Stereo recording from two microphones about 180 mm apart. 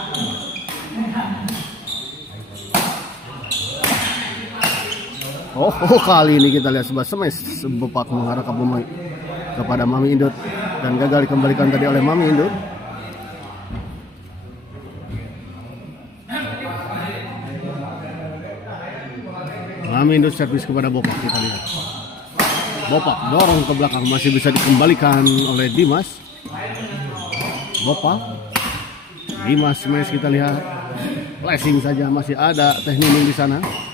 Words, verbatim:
Oh, oh, kali ini kita lihat sebuah smash sebupak mengarah ke bumi kepada Mami Indut dan gagal dikembalikan tadi oleh Mami Indut. Mami Indut servis kepada Bopak, kita lihat. Bopak dorong ke belakang, masih bisa dikembalikan oleh Dimas. Bopak, Dimas smash, kita lihat. Flashing saja, masih ada teknik di sana.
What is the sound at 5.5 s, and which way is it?
A man's voice, 20° left (ahead or behind).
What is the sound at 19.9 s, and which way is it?
Speech, 55° left (ahead or behind).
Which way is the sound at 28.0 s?
55° left (ahead or behind).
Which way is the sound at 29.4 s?
60° left (ahead or behind).